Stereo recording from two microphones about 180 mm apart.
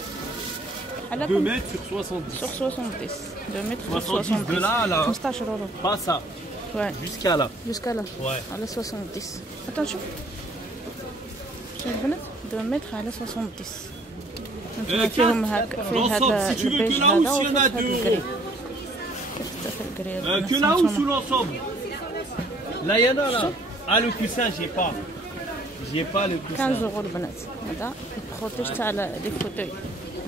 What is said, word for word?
deux mètres sur soixante-dix. Sur soixante-dix. deux mètres sur soixante-dix. De là à là. خمسطاش euros. Pas ça. Ouais. Jusqu'à là. Jusqu'à là. Ouais. À la soixante-dix. Attends, شوف. شايف البنات؟ deux mètres à la soixante-dix. فيهم هكا في هذا البيج هذا وفي هذا الكري. Euh, que là ou sous l'ensemble? Là il y en a là. Ah le coussin j'ai pas. J'ai pas le coussin. quinze euros le بنات. هذا البروتيج تاع لي فوتوي.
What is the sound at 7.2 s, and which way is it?
Speech, 20° left (ahead or behind).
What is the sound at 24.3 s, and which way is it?
Speech, 45° left (ahead or behind).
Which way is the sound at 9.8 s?
5° left (ahead or behind).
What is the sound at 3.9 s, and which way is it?
Speech, 5° left (ahead or behind).